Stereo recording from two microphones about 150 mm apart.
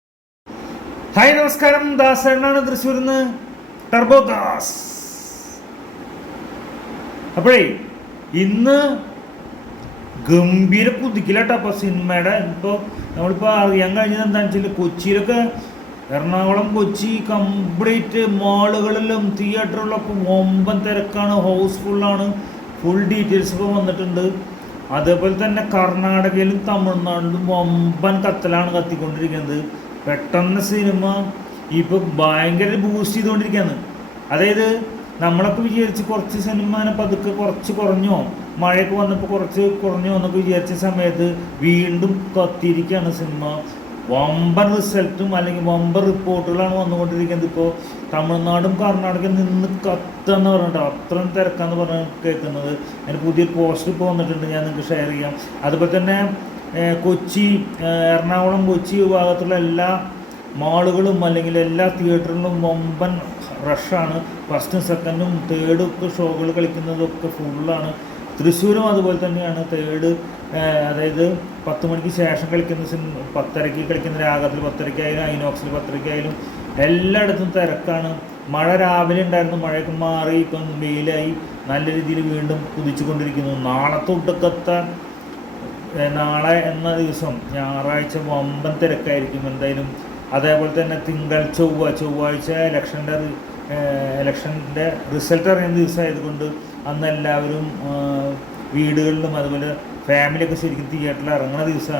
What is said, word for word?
Hi നമസ്കാരം, ദാസനാണ് തൃശ്ശൂരിൽ നിന്ന്, ടർബോ ദാസ്. അപ്പോഴേ ഇന്ന് ഗംഭീര കുതിക്കലാട്ടോ അപ്പോൾ സിനിമയുടെ. ഇപ്പോൾ നമ്മളിപ്പോൾ അറിയാൻ കഴിഞ്ഞത് എന്താണെന്ന് വെച്ചാൽ കൊച്ചിയിലൊക്കെ, എറണാകുളം കൊച്ചി കംപ്ലീറ്റ് മാളുകളിലും തിയേറ്ററുകളിലൊക്കെ വമ്പൻ തിരക്കാണ്, ഹൗസ്ഫുള്ളാണ്. ഫുൾ ഡീറ്റെയിൽസ് ഒക്കെ വന്നിട്ടുണ്ട്. അതേപോലെ തന്നെ കർണാടകയിലും തമിഴ്നാട്ടിലും വമ്പൻ കത്തലാണ് കത്തിക്കൊണ്ടിരിക്കുന്നത്. പെട്ടെന്ന് സിനിമ ഇപ്പോൾ ഭയങ്കര ബൂസ്റ്റ് ചെയ്തുകൊണ്ടിരിക്കുകയാണ്. അതായത് നമ്മളൊക്കെ വിചാരിച്ച് കുറച്ച് സിനിമ പതുക്കെ കുറച്ച് കുറഞ്ഞോ, മഴയൊക്കെ വന്നപ്പോൾ കുറച്ച് കുറഞ്ഞോ എന്നൊക്കെ വിചാരിച്ച സമയത്ത് വീണ്ടും കത്തിയിരിക്കുകയാണ് സിനിമ. വമ്പൻ റിസൾട്ടും അല്ലെങ്കിൽ വമ്പൻ റിപ്പോർട്ടുകളാണ് വന്നുകൊണ്ടിരിക്കുന്നത്. ഇപ്പോൾ തമിഴ്നാടും കർണാടകയിൽ നിന്ന് കത്തെന്ന് പറഞ്ഞിട്ട് അത്രയും തിരക്കാന്ന് പറഞ്ഞ് കേൾക്കുന്നത്. അതിന് പുതിയൊരു പോസ്റ്റർ ഇപ്പോൾ വന്നിട്ടുണ്ട്, ഞാൻ നിങ്ങൾക്ക് ഷെയർ ചെയ്യാം. അതുപോലെ തന്നെ കൊച്ചി, എറണാകുളം കൊച്ചി ഭാഗത്തുള്ള എല്ലാ മാളുകളും അല്ലെങ്കിൽ എല്ലാ തിയേറ്ററുകളും വമ്പൻ റഷാണ്. ഫസ്റ്റും സെക്കൻഡും തേർഡും ഒക്കെ ഷോകൾ കളിക്കുന്നതൊക്കെ ഫുള്ളാണ്. തൃശ്ശൂരും അതുപോലെ തന്നെയാണ്. തേർഡ് അതായത് പത്ത് മണിക്ക് ശേഷം കളിക്കുന്ന സിനിമ, പത്തരയ്ക്ക് കളിക്കുന്ന രാഗത്തിൽ പത്തരയ്ക്കായാലും ഐനോക്സിൽ പത്തരയ്ക്കായാലും എല്ലായിടത്തും തിരക്കാണ്. മഴ രാവിലെ ഉണ്ടായിരുന്നു, മഴയൊക്കെ മാറി ഇപ്പം വെയിലായി, നല്ല രീതിയിൽ വീണ്ടും കുതിച്ചു കൊണ്ടിരിക്കുന്നു. നാളെ തൊട്ടൊക്കത്തെ നാളെ എന്ന ദിവസം ഞായറാഴ്ച വമ്പൻ തിരക്കായിരിക്കും എന്തായാലും. അതേപോലെ തന്നെ തിങ്കൾ ചൊവ്വ ചൊവ്വാഴ്ച ഇലക്ഷൻ്റെ ഇലക്ഷൻ്റെ റിസൾട്ട് അറിയുന്ന ദിവസമായതുകൊണ്ട് അന്ന് എല്ലാവരും വീടുകളിലും അതുപോലെ ഫാമിലിയൊക്കെ ശരിക്കും തിയേറ്ററിൽ ഇറങ്ങുന്ന ദിവസമാണ്.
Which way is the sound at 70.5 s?
25° left (ahead or behind).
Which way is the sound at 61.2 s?
25° left (ahead or behind).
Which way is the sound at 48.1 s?
25° left (ahead or behind).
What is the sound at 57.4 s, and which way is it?
A man's voice, 25° left (ahead or behind).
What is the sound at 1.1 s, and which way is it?
A man's voice, 20° left (ahead or behind).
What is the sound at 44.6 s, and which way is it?
A man's voice, 25° left (ahead or behind).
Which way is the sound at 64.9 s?
25° left (ahead or behind).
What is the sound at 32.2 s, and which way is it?
A man's voice, 25° left (ahead or behind).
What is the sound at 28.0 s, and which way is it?
A man's voice, 25° left (ahead or behind).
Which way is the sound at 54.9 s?
20° left (ahead or behind).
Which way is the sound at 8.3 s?
25° left (ahead or behind).